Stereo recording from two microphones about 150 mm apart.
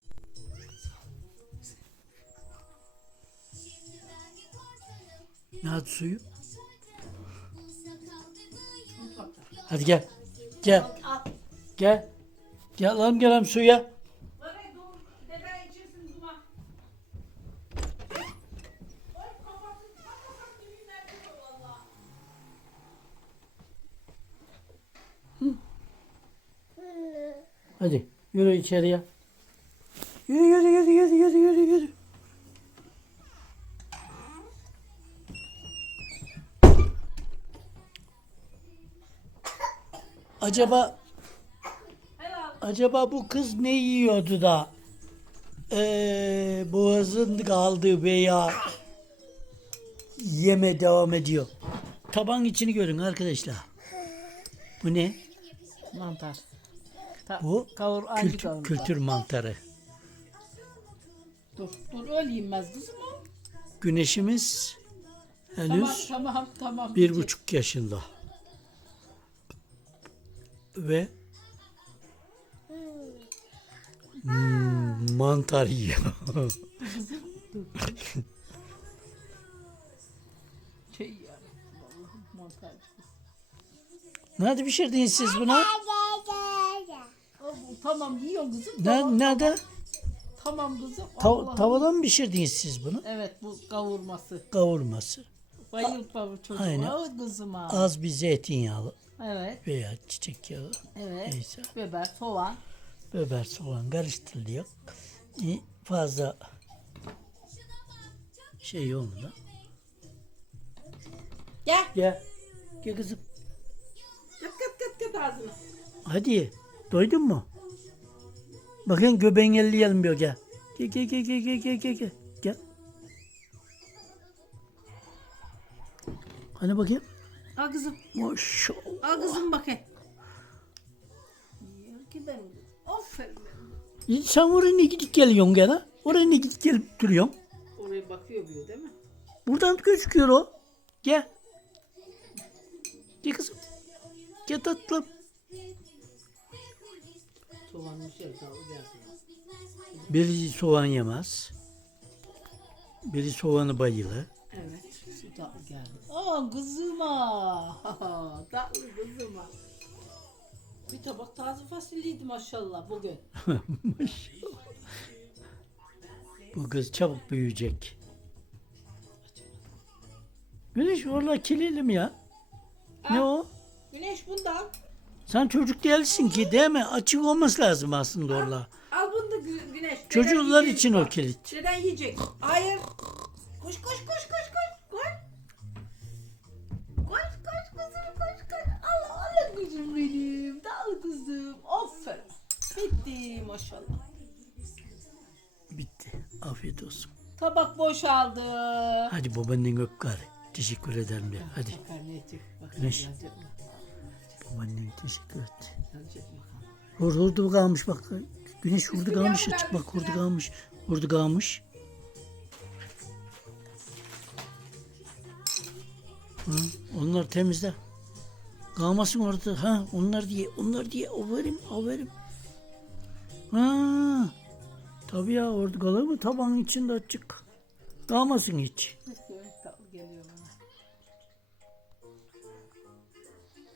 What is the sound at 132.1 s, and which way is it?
Music, 60° right (ahead or behind).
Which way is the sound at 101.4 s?
5° right (ahead or behind).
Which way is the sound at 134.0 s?
35° left (ahead or behind).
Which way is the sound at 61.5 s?
40° right (ahead or behind).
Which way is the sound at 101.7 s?
15° right (ahead or behind).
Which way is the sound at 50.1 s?
20° left (ahead or behind).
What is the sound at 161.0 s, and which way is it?
A woman's voice, 45° right (ahead or behind).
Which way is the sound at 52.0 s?
10° left (ahead or behind).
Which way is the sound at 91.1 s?
25° left (ahead or behind).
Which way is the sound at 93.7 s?
30° right (ahead or behind).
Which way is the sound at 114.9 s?
40° right (ahead or behind).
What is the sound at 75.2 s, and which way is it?
Speech, centre (ahead or behind).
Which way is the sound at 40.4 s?
Centre (ahead or behind).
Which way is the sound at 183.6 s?
50° right (ahead or behind).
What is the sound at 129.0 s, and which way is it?
Speech, 80° right.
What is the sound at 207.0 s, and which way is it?
Speech, 25° left (ahead or behind).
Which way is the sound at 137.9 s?
50° right (ahead or behind).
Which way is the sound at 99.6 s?
5° right (ahead or behind).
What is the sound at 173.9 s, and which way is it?
Speech, 45° right (ahead or behind).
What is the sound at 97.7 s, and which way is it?
Speech, 5° right (ahead or behind).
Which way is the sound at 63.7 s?
Centre (ahead or behind).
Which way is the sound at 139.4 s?
20° left (ahead or behind).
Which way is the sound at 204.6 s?
20° left (ahead or behind).